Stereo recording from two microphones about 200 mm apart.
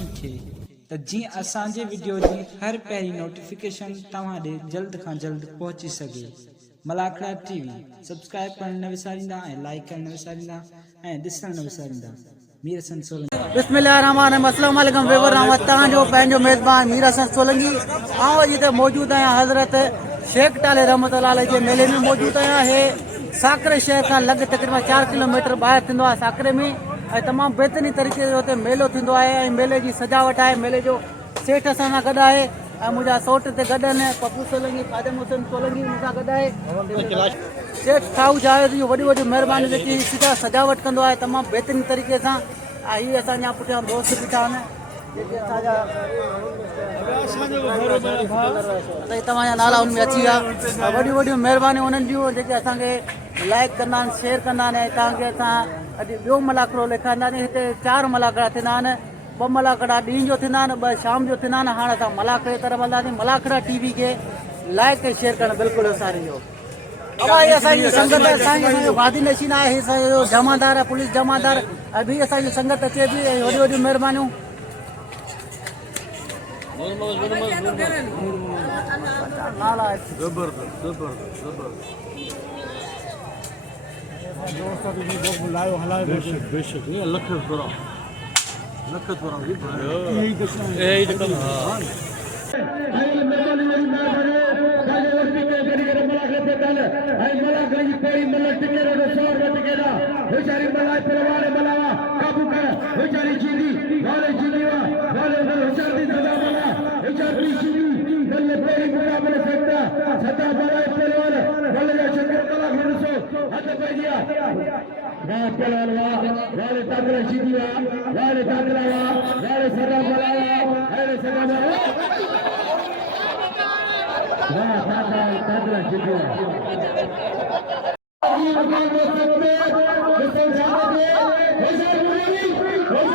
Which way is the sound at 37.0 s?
35° right (ahead or behind).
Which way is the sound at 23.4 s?
10° right (ahead or behind).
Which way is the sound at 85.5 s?
30° left (ahead or behind).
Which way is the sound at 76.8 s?
25° left (ahead or behind).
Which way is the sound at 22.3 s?
10° right (ahead or behind).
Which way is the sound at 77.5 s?
65° left (ahead or behind).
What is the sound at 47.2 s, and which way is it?
Speech, 40° left (ahead or behind).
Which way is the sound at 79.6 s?
10° right (ahead or behind).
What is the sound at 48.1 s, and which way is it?
Speech, 25° left (ahead or behind).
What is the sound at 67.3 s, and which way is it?
A man's voice, 10° right (ahead or behind).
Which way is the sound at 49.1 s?
Centre (ahead or behind).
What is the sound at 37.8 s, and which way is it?
Speech, 10° right (ahead or behind).